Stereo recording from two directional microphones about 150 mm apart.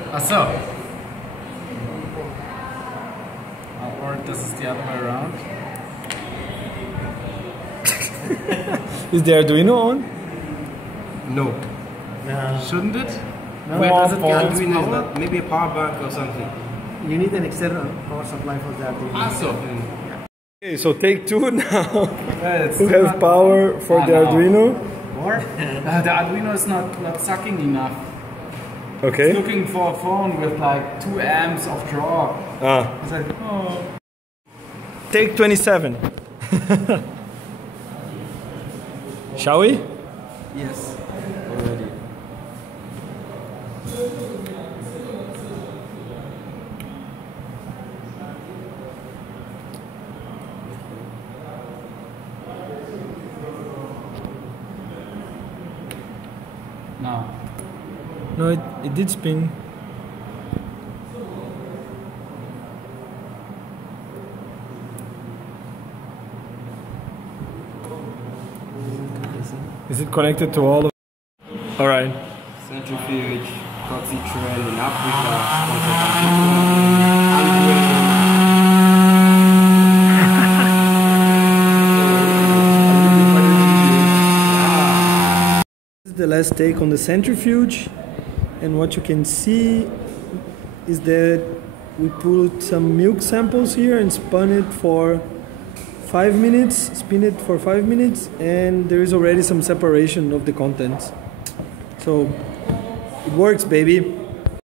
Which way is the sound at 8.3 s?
10° right (ahead or behind).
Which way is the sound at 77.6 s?
15° right (ahead or behind).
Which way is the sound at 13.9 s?
15° right (ahead or behind).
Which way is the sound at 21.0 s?
10° right (ahead or behind).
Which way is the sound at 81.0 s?
Centre (ahead or behind).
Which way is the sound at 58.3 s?
20° right (ahead or behind).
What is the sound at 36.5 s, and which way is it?
Speech, 15° right (ahead or behind).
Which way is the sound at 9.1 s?
30° right (ahead or behind).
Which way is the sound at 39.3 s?
20° right (ahead or behind).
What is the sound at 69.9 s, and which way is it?
Vehicle, 15° right (ahead or behind).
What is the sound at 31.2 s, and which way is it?
Speech, 25° right (ahead or behind).